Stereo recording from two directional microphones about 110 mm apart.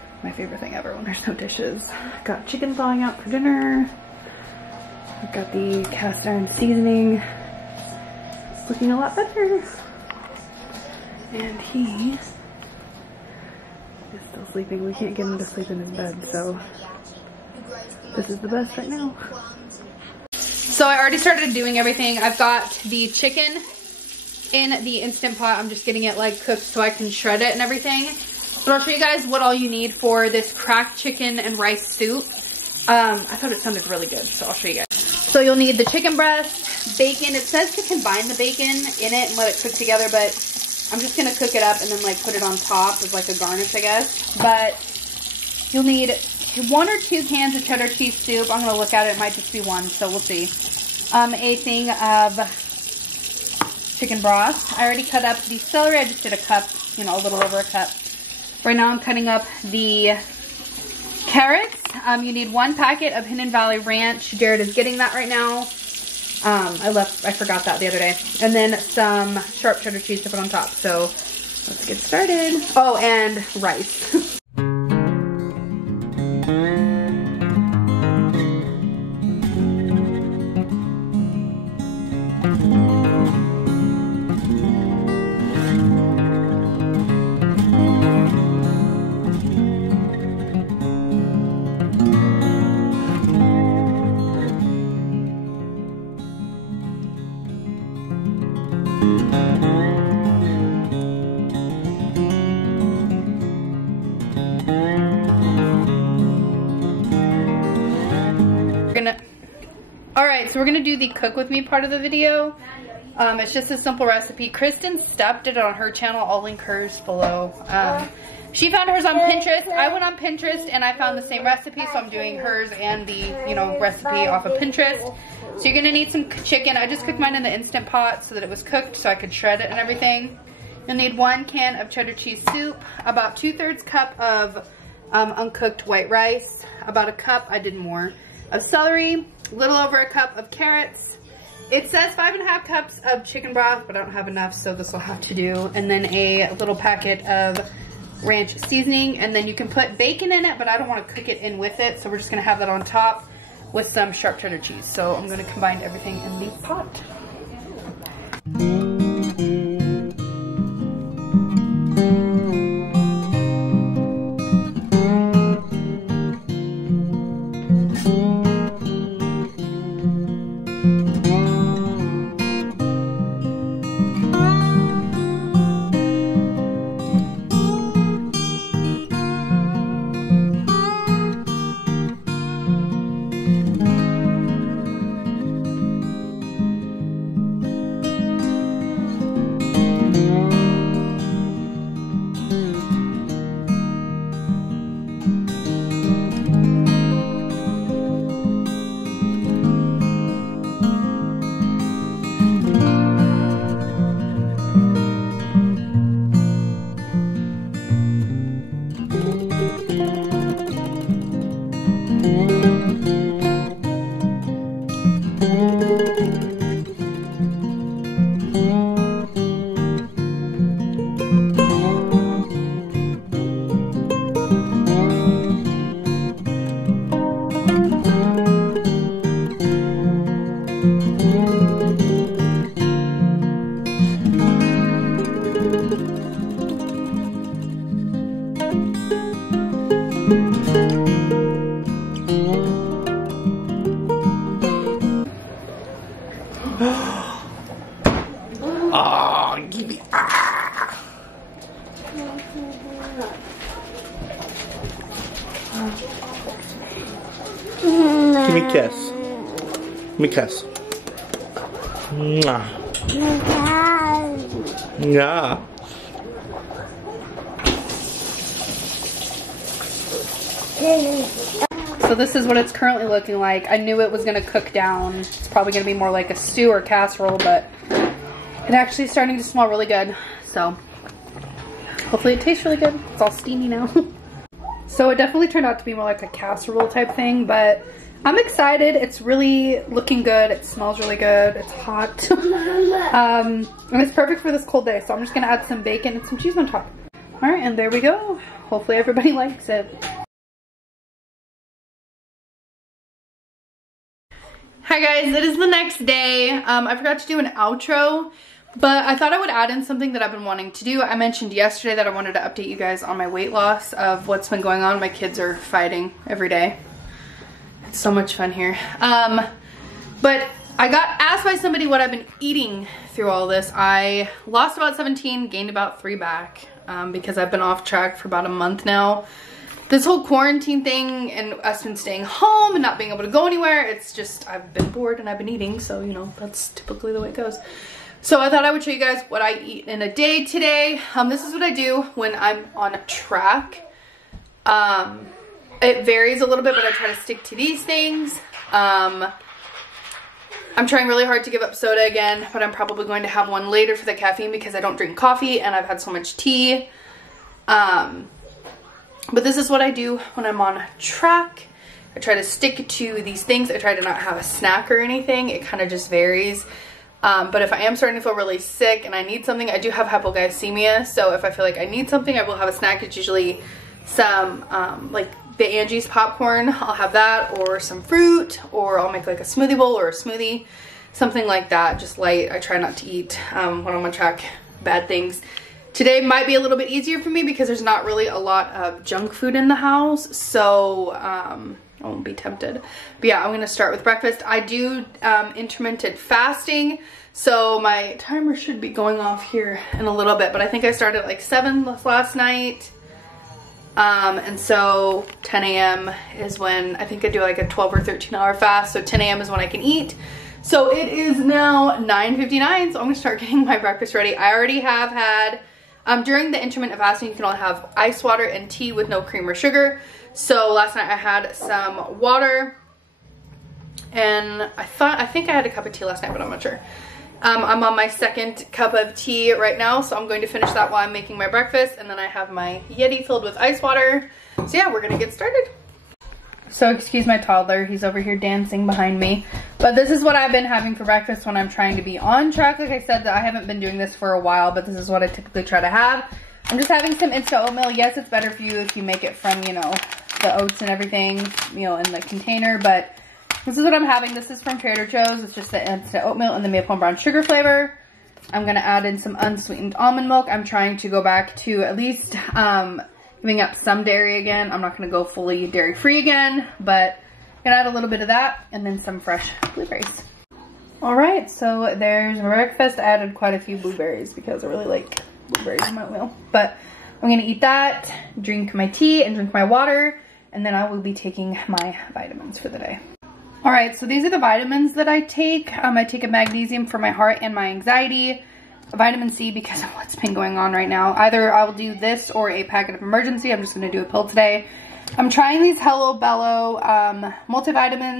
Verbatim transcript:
My favorite thing ever when there's no dishes. Got chicken thawing out for dinner. I've got the cast iron seasoning. It's looking a lot better. And he is still sleeping. We can't get him to sleep in his bed, so this is the best right now. So I already started doing everything. I've got the chicken in the Instant Pot. I'm just getting it like cooked so I can shred it and everything. But I'll show you guys what all you need for this cracked chicken and rice soup. Um, I thought it sounded really good, so I'll show you guys. So you'll need the chicken breast, bacon. It says to combine the bacon in it and let it cook together, but I'm just going to cook it up and then like put it on top as like a garnish, I guess. But you'll need one or two cans of cheddar cheese soup. I'm going to look at it. It might just be one, so we'll see. Um, a thing of chicken broth. I already cut up the celery. I just did a cup, you know, a little over a cup. Right now I'm cutting up the carrots. Um, you need one packet of Hidden Valley Ranch. Jared is getting that right now. Um, I left, I forgot that the other day. And then some sharp cheddar cheese to put on top. So let's get started. Oh, and rice. Alright, so we're going to do the cook with me part of the video. Um, it's just a simple recipe. Kristen Stupp did it on her channel. I'll link hers below. Um, she found hers on Pinterest. I went on Pinterest and I found the same recipe, so I'm doing hers and the, you know, recipe off of Pinterest. So you're going to need some chicken. I just cooked mine in the Instant Pot so that it was cooked so I could shred it and everything. You'll need one can of cheddar cheese soup, about two-thirds cup of um, uncooked white rice, about a cup, I did more, of celery, a little over a cup of carrots. It says five and a half cups of chicken broth, but I don't have enough, so this will have to do. And then a little packet of ranch seasoning, and then you can put bacon in it, but I don't want to cook it in with it, so we're just going to have that on top with some sharp cheddar cheese. So I'm going to combine everything in the pot. Oh, give me, ah. Give me a kiss. Give me a kiss. Mwah. Yeah. So this is what it's currently looking like. I knew it was going to cook down. It's probably going to be more like a stew or casserole, but it actually is starting to smell really good. So hopefully it tastes really good. It's all steamy now. So it definitely turned out to be more like a casserole type thing, but I'm excited. It's really looking good. It smells really good. It's hot. um, and it's perfect for this cold day. So I'm just going to add some bacon and some cheese on top. All right, and there we go. Hopefully everybody likes it. Hi guys, it is the next day. Um, I forgot to do an outro, but I thought I would add in something that I've been wanting to do. I mentioned yesterday that I wanted to update you guys on my weight loss of what's been going on. My kids are fighting every day. It's so much fun here. Um, but I got asked by somebody what I've been eating through all this. I lost about seventeen, gained about three back um, because I've been off track for about a month now. This whole quarantine thing and us been staying home and not being able to go anywhere, it's just, I've been bored and I've been eating, so you know, that's typically the way it goes. So I thought I would show you guys what I eat in a day today. Um, this is what I do when I'm on track. Um, it varies a little bit, but I try to stick to these things. Um, I'm trying really hard to give up soda again, but I'm probably going to have one later for the caffeine because I don't drink coffee and I've had so much tea. Um... But this is what I do when I'm on track. I try to stick to these things. I try to not have a snack or anything. It kind of just varies. Um, but if I am starting to feel really sick and I need something, I do have hypoglycemia. So if I feel like I need something, I will have a snack. It's usually some um, like the Angie's popcorn. I'll have that, or some fruit, or I'll make like a smoothie bowl or a smoothie. Something like that, just light. I try not to eat um, when I'm on track bad things. Today might be a little bit easier for me because there's not really a lot of junk food in the house, so um, I won't be tempted. But yeah, I'm gonna start with breakfast. I do um, intermittent fasting, so my timer should be going off here in a little bit, but I think I started at like seven last night. Um, and so ten A M is when, I think I do like a twelve or thirteen hour fast, so ten A M is when I can eat. So it is now nine fifty-nine, so I'm gonna start getting my breakfast ready. I already have had Um, during the intermittent fasting, you can only have ice water and tea with no cream or sugar. So last night I had some water, and I thought, I think I had a cup of tea last night, but I'm not sure. Um, I'm on my second cup of tea right now, so I'm going to finish that while I'm making my breakfast, and then I have my Yeti filled with ice water. So yeah, we're gonna get started. So excuse my toddler, he's over here dancing behind me. But this is what I've been having for breakfast when I'm trying to be on track. Like I said, that I haven't been doing this for a while, but this is what I typically try to have. I'm just having some instant oatmeal. Yes, it's better for you if you make it from, you know, the oats and everything, you know, in the container. But this is what I'm having. This is from Trader Joe's. It's just the instant oatmeal and the maple and brown sugar flavor. I'm going to add in some unsweetened almond milk. I'm trying to go back to at least um, giving up some dairy again. I'm not going to go fully dairy free again, but I'm going to add a little bit of that and then some fresh blueberries. Alright, so there's my breakfast. I added quite a few blueberries because I really like blueberries in my oatmeal. But I'm going to eat that, drink my tea, and drink my water, and then I will be taking my vitamins for the day. Alright, so these are the vitamins that I take. Um, I take a magnesium for my heart and my anxiety, a vitamin C because of what's been going on right now. Either I will do this or a packet of emergency. I'm just going to do a pill today. I'm trying these Hello Bello um, multivitamins.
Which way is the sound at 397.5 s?
15° left (ahead or behind).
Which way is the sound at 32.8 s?
15° left (ahead or behind).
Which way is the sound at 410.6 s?
15° right (ahead or behind).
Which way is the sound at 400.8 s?
15° right (ahead or behind).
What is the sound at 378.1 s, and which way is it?
A woman's voice, 5° right (ahead or behind).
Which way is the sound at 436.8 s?
15° left (ahead or behind).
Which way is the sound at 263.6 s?
15° left (ahead or behind).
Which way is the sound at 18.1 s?
15° left (ahead or behind).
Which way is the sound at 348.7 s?
10° right (ahead or behind).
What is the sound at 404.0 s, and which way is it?
A woman's voice, 15° right (ahead or behind).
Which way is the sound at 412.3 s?
5° right (ahead or behind).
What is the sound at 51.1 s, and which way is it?
Speech, 15° left (ahead or behind).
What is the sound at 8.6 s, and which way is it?
Speech, 15° left (ahead or behind).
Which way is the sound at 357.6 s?
5° left (ahead or behind).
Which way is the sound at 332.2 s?
5° left (ahead or behind).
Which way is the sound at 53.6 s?
15° left (ahead or behind).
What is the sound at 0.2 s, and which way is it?
Speech, 20° left (ahead or behind).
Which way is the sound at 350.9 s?
10° right (ahead or behind).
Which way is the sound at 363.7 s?
10° right (ahead or behind).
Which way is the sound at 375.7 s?
15° left (ahead or behind).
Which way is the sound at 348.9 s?
15° left (ahead or behind).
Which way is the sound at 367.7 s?
10° right (ahead or behind).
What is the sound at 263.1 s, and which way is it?
Speech, 15° left (ahead or behind).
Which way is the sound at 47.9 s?
15° left (ahead or behind).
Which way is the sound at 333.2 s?
10° right (ahead or behind).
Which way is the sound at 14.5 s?
20° left (ahead or behind).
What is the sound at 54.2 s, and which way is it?
Speech, 15° left (ahead or behind).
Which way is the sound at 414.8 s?
Centre (ahead or behind).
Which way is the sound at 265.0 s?
15° right (ahead or behind).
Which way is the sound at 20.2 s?
15° left (ahead or behind).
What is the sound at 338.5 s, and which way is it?
A woman's voice, centre (ahead or behind).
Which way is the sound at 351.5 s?
10° left (ahead or behind).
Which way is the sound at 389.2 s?
15° right (ahead or behind).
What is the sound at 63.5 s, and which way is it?
Speech, 10° left (ahead or behind).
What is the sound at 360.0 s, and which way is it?
A woman's voice, 15° left (ahead or behind).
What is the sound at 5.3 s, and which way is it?
Speech, 15° left (ahead or behind).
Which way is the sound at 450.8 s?
15° left (ahead or behind).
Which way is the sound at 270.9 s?
15° left (ahead or behind).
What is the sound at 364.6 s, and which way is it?
A woman's voice, 5° left (ahead or behind).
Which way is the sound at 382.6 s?
10° left (ahead or behind).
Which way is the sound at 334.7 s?
15° left (ahead or behind).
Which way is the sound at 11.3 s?
15° left (ahead or behind).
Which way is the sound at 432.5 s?
15° left (ahead or behind).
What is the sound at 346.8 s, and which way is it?
A woman's voice, 15° left (ahead or behind).